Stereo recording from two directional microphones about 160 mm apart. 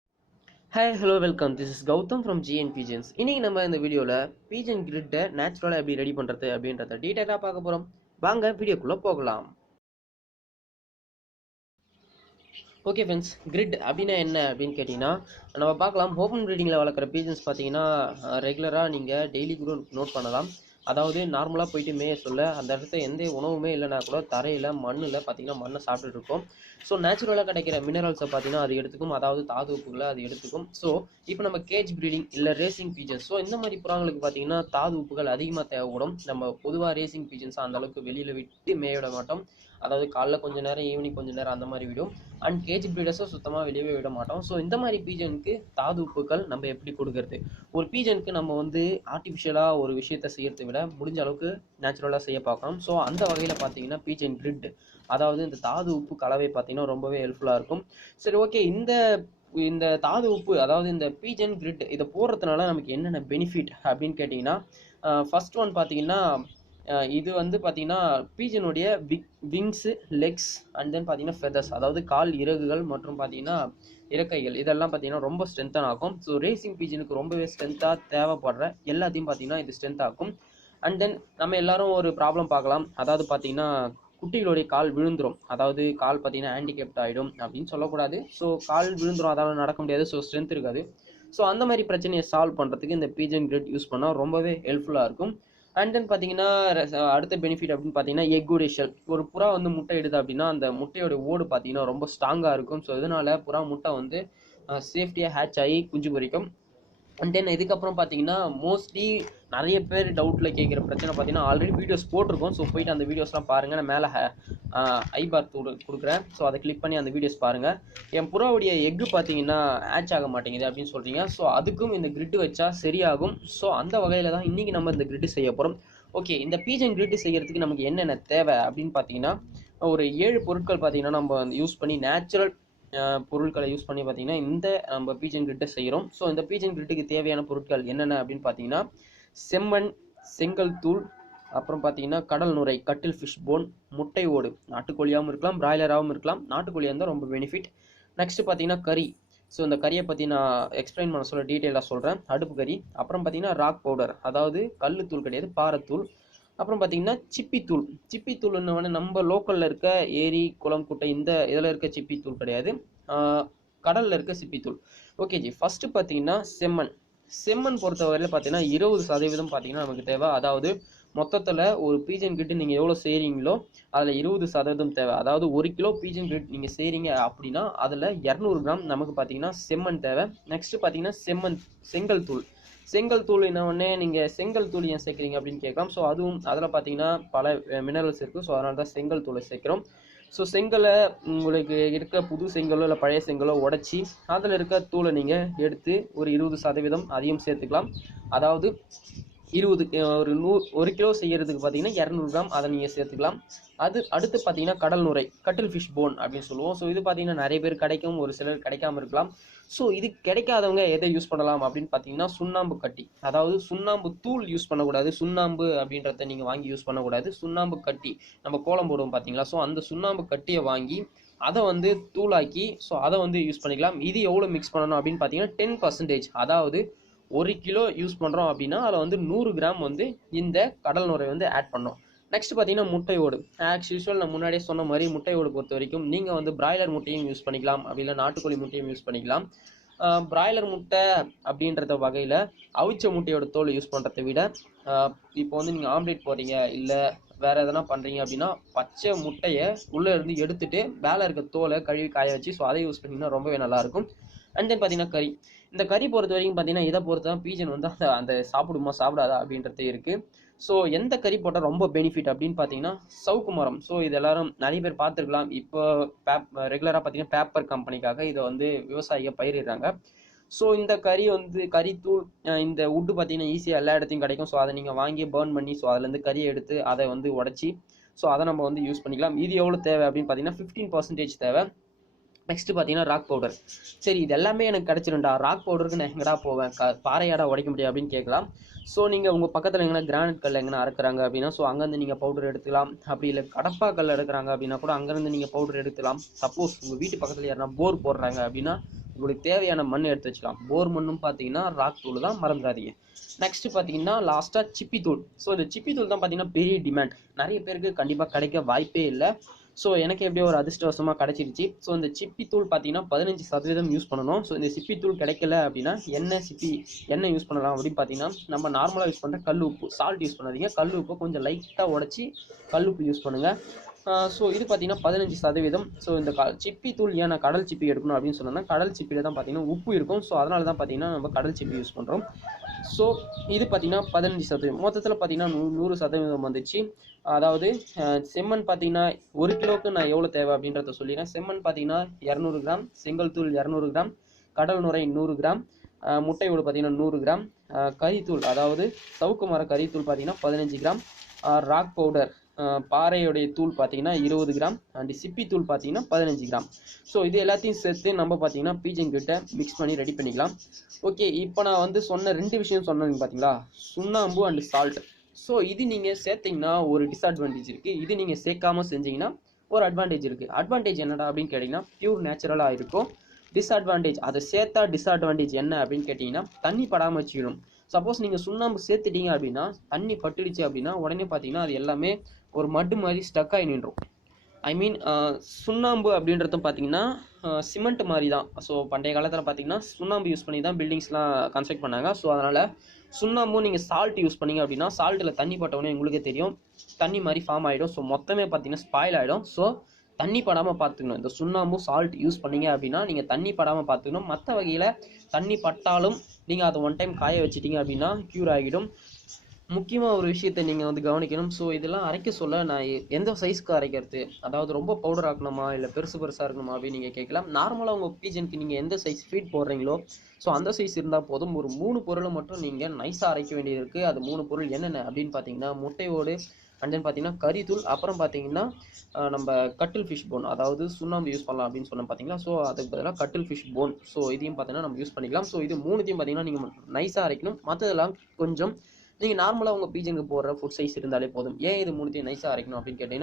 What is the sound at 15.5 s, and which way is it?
Speech, 25° right (ahead or behind).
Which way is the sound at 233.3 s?
25° right (ahead or behind).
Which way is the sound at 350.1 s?
20° right (ahead or behind).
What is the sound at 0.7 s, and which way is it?
Speech, 20° right (ahead or behind).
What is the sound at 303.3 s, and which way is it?
Speech, 25° right (ahead or behind).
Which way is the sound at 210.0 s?
15° right (ahead or behind).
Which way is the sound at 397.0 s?
25° right (ahead or behind).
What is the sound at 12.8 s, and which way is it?
Speech, 30° right (ahead or behind).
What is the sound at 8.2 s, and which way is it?
A man's voice, 15° right (ahead or behind).